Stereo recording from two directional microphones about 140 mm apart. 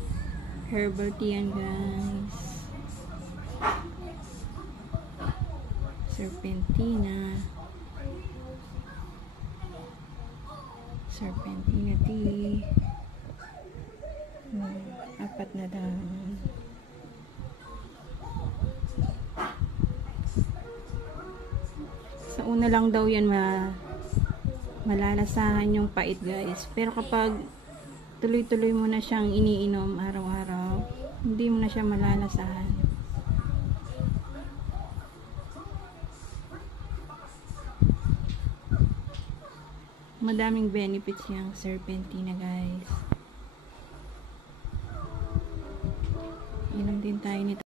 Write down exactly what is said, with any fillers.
Herbal tea yan, guys. Serpentina. Serpentina tea. Hmm, apat na daan. Sa una lang daw yan ma malalasahan yung pait, guys. Pero kapag tuloy-tuloy mo na siyang iniinom araw-araw, hindi mo na siya malalasahan. Madaming benefits yung serpentina, guys. Inom din tayo nito.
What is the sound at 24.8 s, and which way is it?
A woman's voice, 40° right (ahead or behind).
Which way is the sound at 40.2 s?
45° right (ahead or behind).